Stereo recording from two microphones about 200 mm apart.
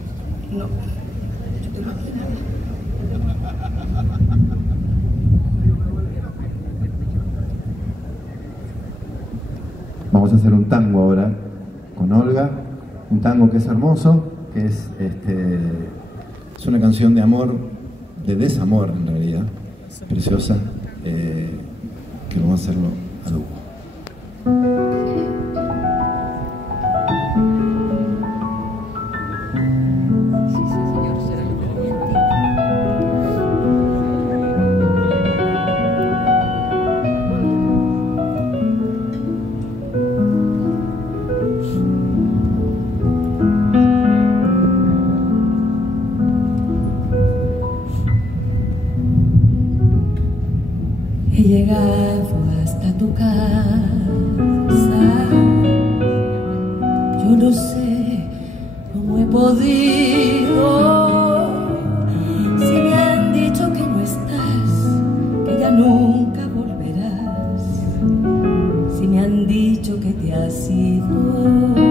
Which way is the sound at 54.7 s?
35° right (ahead or behind).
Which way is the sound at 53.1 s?
35° right (ahead or behind).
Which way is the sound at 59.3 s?
35° right (ahead or behind).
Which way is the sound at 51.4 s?
35° right (ahead or behind).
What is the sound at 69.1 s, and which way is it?
Music, 35° right (ahead or behind).